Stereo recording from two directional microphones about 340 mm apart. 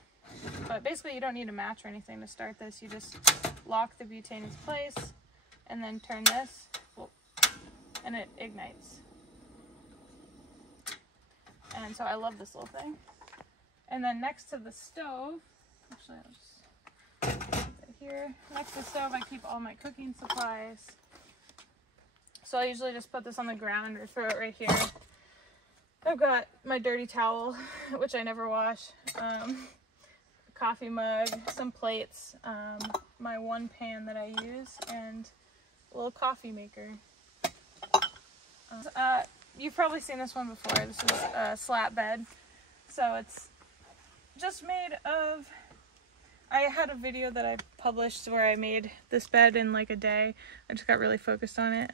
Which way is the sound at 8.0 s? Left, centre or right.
Centre.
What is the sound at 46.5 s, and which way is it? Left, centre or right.
Speech, centre.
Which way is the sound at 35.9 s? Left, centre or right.
Centre.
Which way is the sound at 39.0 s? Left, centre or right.
Centre.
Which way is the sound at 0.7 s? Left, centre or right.
Centre.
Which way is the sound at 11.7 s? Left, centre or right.
Centre.